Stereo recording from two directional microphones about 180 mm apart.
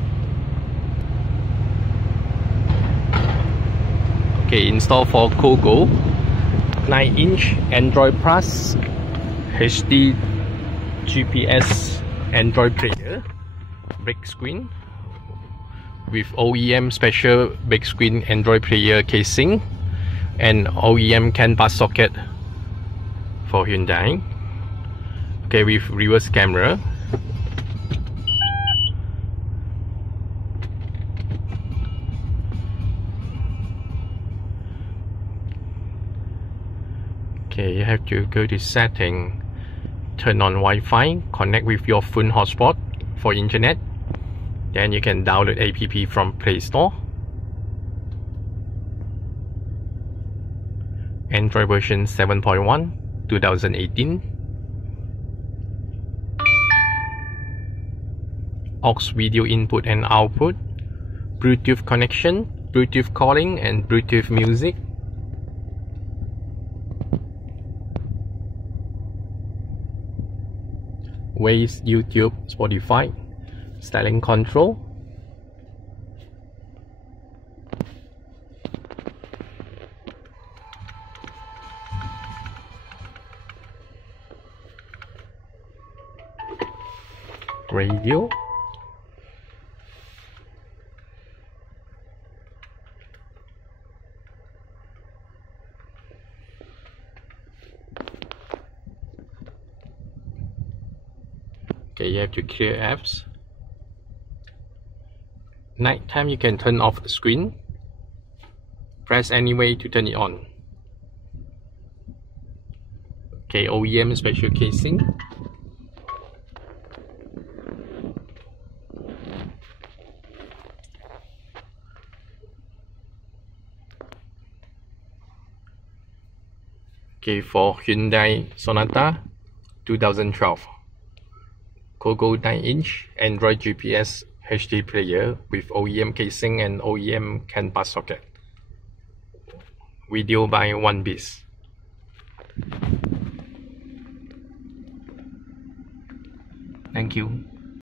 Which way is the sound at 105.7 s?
30° right (ahead or behind).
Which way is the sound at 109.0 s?
20° right (ahead or behind).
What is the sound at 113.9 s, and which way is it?
Speech, 25° right (ahead or behind).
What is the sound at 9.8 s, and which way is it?
Speech, 15° left (ahead or behind).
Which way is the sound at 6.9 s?
10° left (ahead or behind).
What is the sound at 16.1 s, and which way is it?
Speech, centre (ahead or behind).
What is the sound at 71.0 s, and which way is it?
Speech, 25° left (ahead or behind).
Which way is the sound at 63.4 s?
10° left (ahead or behind).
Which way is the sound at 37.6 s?
Centre (ahead or behind).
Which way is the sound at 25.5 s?
10° left (ahead or behind).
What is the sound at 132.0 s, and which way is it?
Speech, 15° right (ahead or behind).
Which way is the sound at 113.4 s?
5° right (ahead or behind).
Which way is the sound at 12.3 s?
15° left (ahead or behind).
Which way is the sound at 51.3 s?
10° left (ahead or behind).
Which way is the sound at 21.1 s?
5° left (ahead or behind).